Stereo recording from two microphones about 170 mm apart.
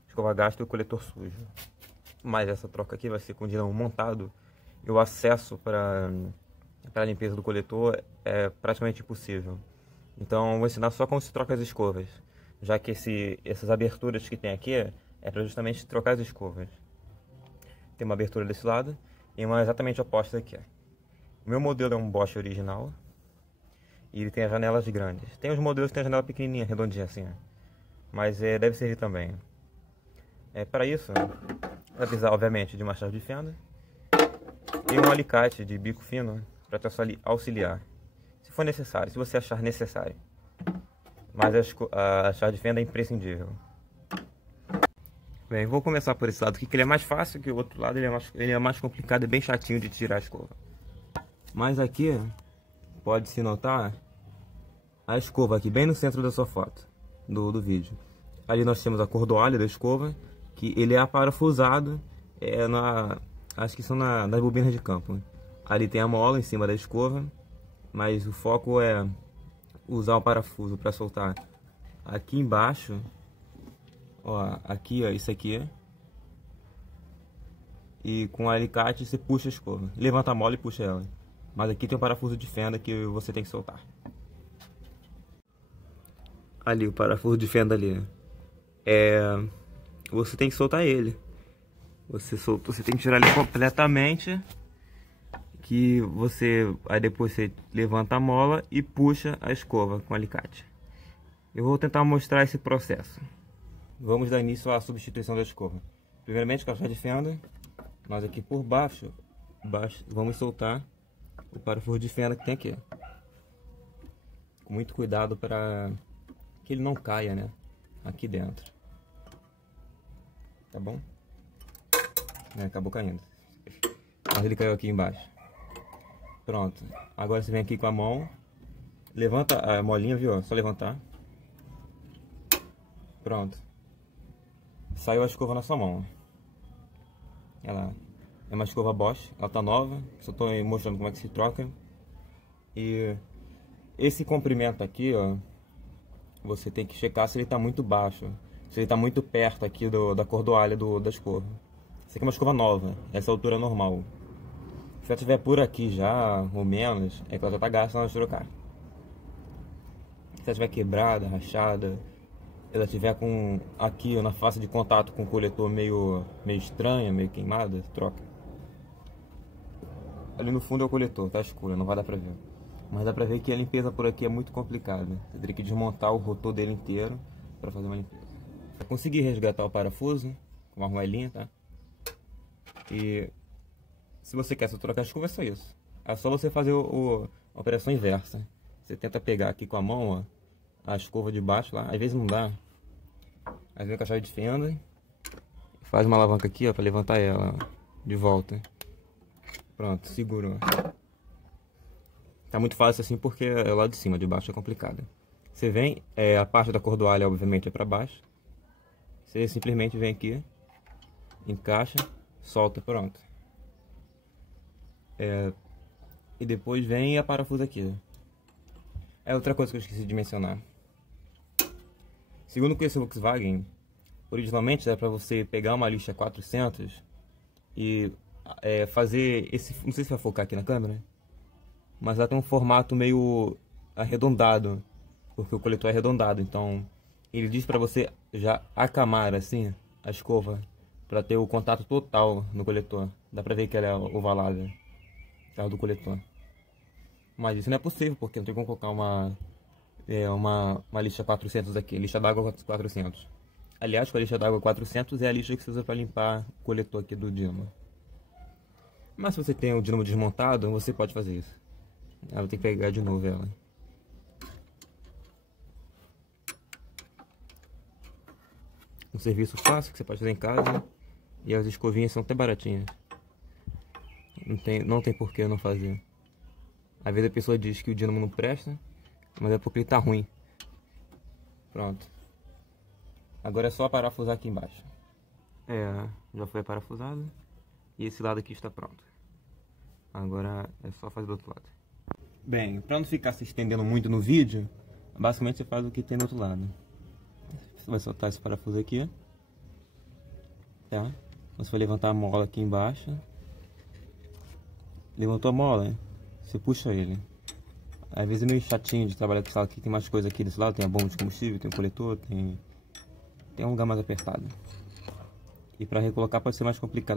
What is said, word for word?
escova gasta e o coletor sujo. Mas essa troca aqui vai ser com o dinamo montado e o acesso para a limpeza do coletor é praticamente impossível. Então vou ensinar só como se troca as escovas, já que esse, essas aberturas que tem aqui é para justamente trocar as escovas. Tem uma abertura desse lado e uma exatamente oposta aqui. O meu modelo é um Bosch original e ele tem as janelas grandes. Tem os modelos que tem a janela pequenininha, redondinha assim, mas é, deve servir também. É, para isso, vai precisar obviamente de uma chave de fenda e um alicate de bico fino para te auxiliar, se for necessário, se você achar necessário. Mas a, a chave de fenda é imprescindível. Bem, vou começar por esse lado aqui, que ele é mais fácil, que o outro lado ele é mais, ele é mais complicado, é bem chatinho de tirar a escova. Mas aqui, pode-se notar a escova aqui, bem no centro da sua foto, do, do vídeo. Ali nós temos a cordoalha da escova, que ele é aparafusado, é na, acho que são na, nas bobinas de campo. Ali tem a mola em cima da escova, mas o foco é usar o parafuso para soltar aqui embaixo. Ó, aqui, ó, isso aqui. E com o alicate você puxa a escova. Levanta a mola e puxa ela. Mas aqui tem um parafuso de fenda que você tem que soltar. Ali, o parafuso de fenda ali. É... Você tem que soltar ele. Você soltou, você tem que tirar ele completamente. Que você... Aí depois você levanta a mola e puxa a escova com o alicate. Eu vou tentar mostrar esse processo. Vamos dar início à substituição da escova. Primeiramente, com a chave de fenda, nós aqui por baixo, baixo vamos soltar o parafuso de fenda que tem aqui. Com muito cuidado para que ele não caia, né, aqui dentro. Tá bom? É, acabou caindo. Mas ele caiu aqui embaixo. Pronto. Agora você vem aqui com a mão, levanta a molinha, viu? Só levantar. Pronto. Saiu a escova na sua mão. Ela é uma escova Bosch, ela tá nova, só estou mostrando como é que se troca. E esse comprimento aqui, ó, você tem que checar se ele está muito baixo, se ele está muito perto aqui do, da cordoalha do, da escova. Essa aqui é uma escova nova, essa altura é normal. Se ela estiver por aqui já, ou menos, é que ela já está gasta na hora de trocar. Se ela estiver quebrada, rachada, ela tiver com aqui na face de contato com o coletor meio, meio estranha, meio queimada, troca. Ali no fundo é o coletor, tá escuro, não vai dar pra ver. Mas dá pra ver que a limpeza por aqui é muito complicada. Você teria que desmontar o rotor dele inteiro pra fazer uma limpeza. Eu consegui resgatar o parafuso com uma arruelinha, tá? E se você quer só trocar a escova, é só isso. É só você fazer o, o, a operação inversa. Você tenta pegar aqui com a mão, ó, a escova de baixo lá, às vezes não dá. Aí vem com a chave de fenda, faz uma alavanca aqui, ó, pra levantar ela, ó, de volta. Pronto, segurou. Tá muito fácil assim porque é lá de cima, de baixo é complicado. Você vem, é, a parte da cordoalha obviamente é pra baixo. Você simplesmente vem aqui, encaixa, solta, pronto. É, e depois vem a parafuso aqui. É outra coisa que eu esqueci de mencionar. Segundo esse Volkswagen, originalmente era para você pegar uma lixa quatrocentos e é, fazer esse, não sei se vai focar aqui na câmera, mas ela tem um formato meio arredondado, porque o coletor é arredondado, então ele diz para você já acamar assim a escova para ter o contato total no coletor. Dá para ver que ela é ovalada, carro do coletor. Mas isso não é possível, porque não tem como colocar uma, é, uma, uma lixa quatrocentos aqui, lixa d'água quatrocentos. Aliás, com a lixa d'água quatrocentos é a lixa que você usa para limpar o coletor aqui do dínamo. Mas se você tem o dínamo desmontado, você pode fazer isso. Ela vai ter que pegar de novo ela. Um serviço fácil que você pode fazer em casa. E as escovinhas são até baratinhas. Não tem, não tem por que não fazer. Às vezes a pessoa diz que o dínamo não presta, mas é porque ele tá ruim. Pronto. Agora é só parafusar aqui embaixo. É, já foi parafusado. E esse lado aqui está pronto. Agora é só fazer do outro lado. Bem, para não ficar se estendendo muito no vídeo, basicamente você faz o que tem do outro lado. Você vai soltar esse parafuso aqui. Tá? Você vai levantar a mola aqui embaixo. Levantou a mola, você puxa ele. Às vezes é meio chatinho de trabalhar com esse lado aqui. Tem mais coisa aqui desse lado. Tem a bomba de combustível, tem o coletor, tem, tem um lugar mais apertado. E para recolocar pode ser mais complicado.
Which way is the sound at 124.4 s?
60° left (ahead or behind).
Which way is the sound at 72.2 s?
15° left (ahead or behind).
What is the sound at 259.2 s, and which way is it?
Speech, 60° left (ahead or behind).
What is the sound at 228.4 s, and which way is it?
Speech, 40° left (ahead or behind).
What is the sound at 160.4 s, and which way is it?
Speech, 45° left (ahead or behind).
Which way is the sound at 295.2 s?
30° right (ahead or behind).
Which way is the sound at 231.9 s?
40° left (ahead or behind).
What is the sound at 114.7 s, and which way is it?
Speech, 50° left (ahead or behind).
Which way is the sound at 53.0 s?
15° left (ahead or behind).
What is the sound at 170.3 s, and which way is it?
Speech, 25° left (ahead or behind).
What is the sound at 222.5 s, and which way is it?
Speech, 50° left (ahead or behind).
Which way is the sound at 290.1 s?
15° left (ahead or behind).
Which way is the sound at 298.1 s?
25° right (ahead or behind).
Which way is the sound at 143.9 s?
40° left (ahead or behind).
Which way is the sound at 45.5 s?
10° left (ahead or behind).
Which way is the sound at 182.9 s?
55° left (ahead or behind).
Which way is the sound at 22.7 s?
5° left (ahead or behind).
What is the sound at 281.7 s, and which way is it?
A man's voice, 55° left (ahead or behind).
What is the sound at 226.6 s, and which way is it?
Speech, 40° left (ahead or behind).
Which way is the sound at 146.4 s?
35° left (ahead or behind).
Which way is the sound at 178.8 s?
45° left (ahead or behind).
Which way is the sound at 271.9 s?
55° left (ahead or behind).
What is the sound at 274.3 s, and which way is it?
Speech, 60° left (ahead or behind).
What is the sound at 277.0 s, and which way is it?
Speech, 60° left (ahead or behind).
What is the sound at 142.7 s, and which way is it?
Speech, 55° left (ahead or behind).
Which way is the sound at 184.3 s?
50° left (ahead or behind).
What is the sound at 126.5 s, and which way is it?
Speech, 45° left (ahead or behind).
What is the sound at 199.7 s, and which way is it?
A man's voice, 50° left (ahead or behind).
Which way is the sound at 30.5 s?
Centre (ahead or behind).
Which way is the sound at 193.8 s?
55° left (ahead or behind).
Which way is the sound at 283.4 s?
45° left (ahead or behind).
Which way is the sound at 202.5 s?
55° left (ahead or behind).